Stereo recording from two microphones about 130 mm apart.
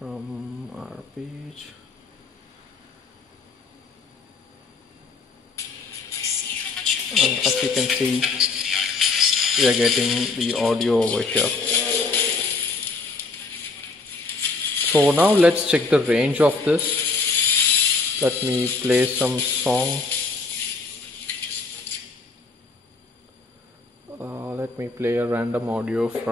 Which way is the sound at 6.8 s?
Centre (ahead or behind).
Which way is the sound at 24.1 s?
15° right (ahead or behind).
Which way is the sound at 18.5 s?
15° right (ahead or behind).